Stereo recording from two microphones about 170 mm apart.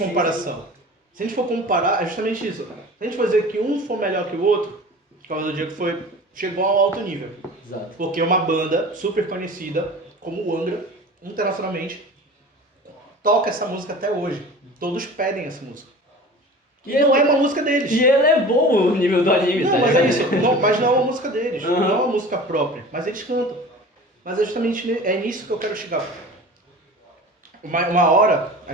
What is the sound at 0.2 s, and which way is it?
Speech, 55° right (ahead or behind).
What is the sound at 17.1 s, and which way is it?
Speech, 50° right (ahead or behind).